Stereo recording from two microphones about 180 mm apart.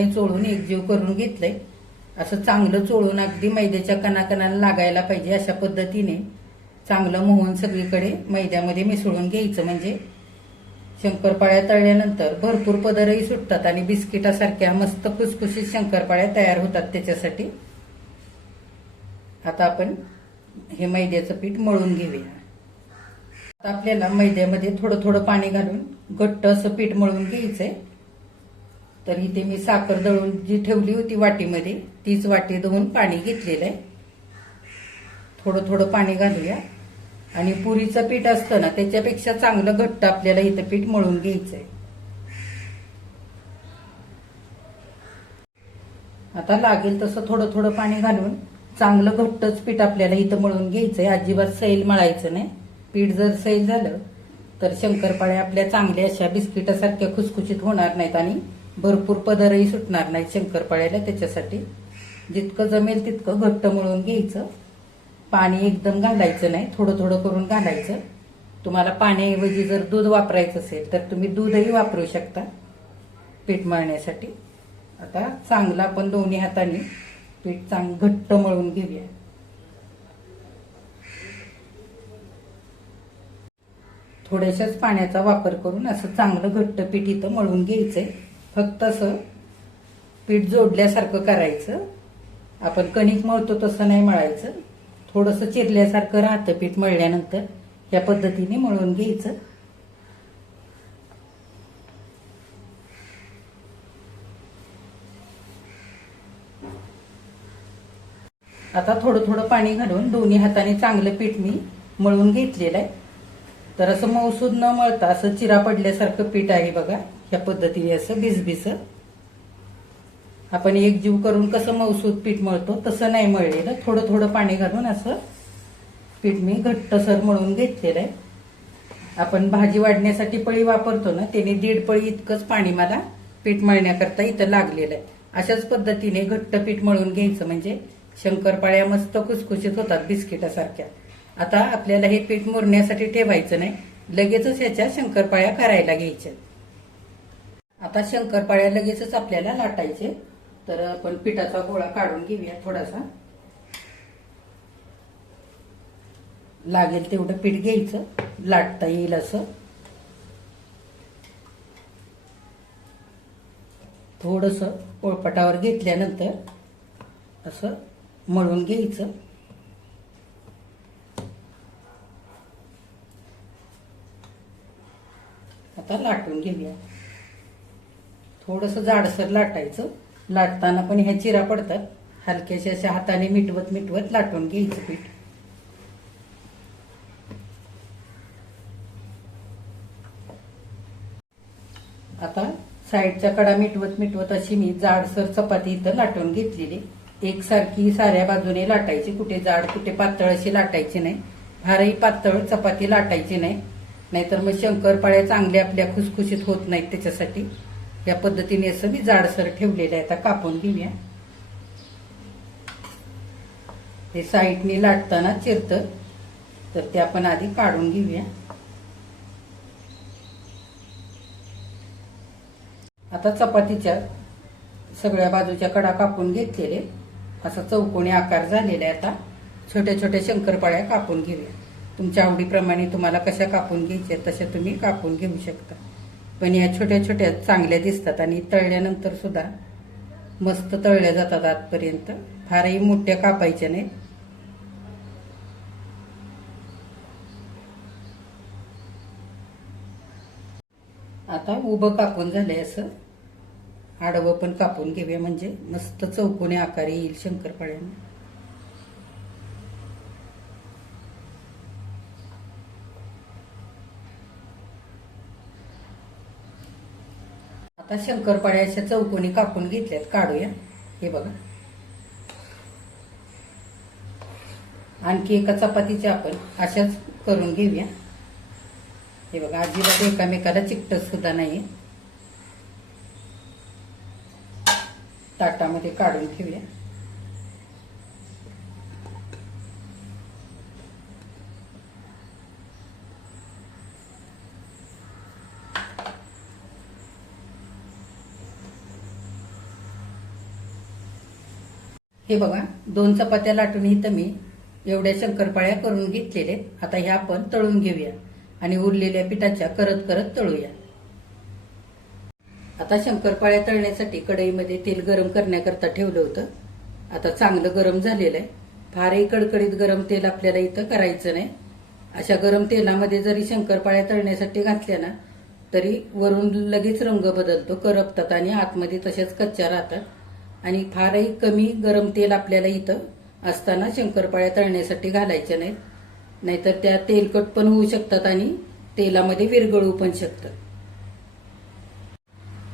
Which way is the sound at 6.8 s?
45° right (ahead or behind).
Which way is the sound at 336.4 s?
60° right (ahead or behind).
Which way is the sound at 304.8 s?
50° right (ahead or behind).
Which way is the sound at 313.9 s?
55° right (ahead or behind).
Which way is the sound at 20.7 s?
50° right (ahead or behind).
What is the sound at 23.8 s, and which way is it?
A woman's voice, 45° right (ahead or behind).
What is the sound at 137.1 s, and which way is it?
Speech, 50° right (ahead or behind).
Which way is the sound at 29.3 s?
40° right (ahead or behind).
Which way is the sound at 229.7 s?
60° right (ahead or behind).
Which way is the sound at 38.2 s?
45° right (ahead or behind).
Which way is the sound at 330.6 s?
60° right (ahead or behind).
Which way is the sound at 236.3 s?
55° right (ahead or behind).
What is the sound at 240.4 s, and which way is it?
A woman's voice, 55° right (ahead or behind).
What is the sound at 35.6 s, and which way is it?
A woman's voice, 50° right (ahead or behind).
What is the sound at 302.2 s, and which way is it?
Speech, 45° right (ahead or behind).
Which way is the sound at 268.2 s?
50° right (ahead or behind).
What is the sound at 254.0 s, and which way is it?
Speech, 55° right (ahead or behind).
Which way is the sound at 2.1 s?
50° right (ahead or behind).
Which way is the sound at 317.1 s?
60° right (ahead or behind).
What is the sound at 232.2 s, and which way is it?
Speech, 55° right (ahead or behind).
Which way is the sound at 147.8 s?
60° right (ahead or behind).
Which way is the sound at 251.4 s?
35° right (ahead or behind).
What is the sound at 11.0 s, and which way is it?
Speech, 45° right (ahead or behind).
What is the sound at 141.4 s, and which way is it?
A woman's voice, 50° right (ahead or behind).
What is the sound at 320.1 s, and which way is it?
Speech, 60° right (ahead or behind).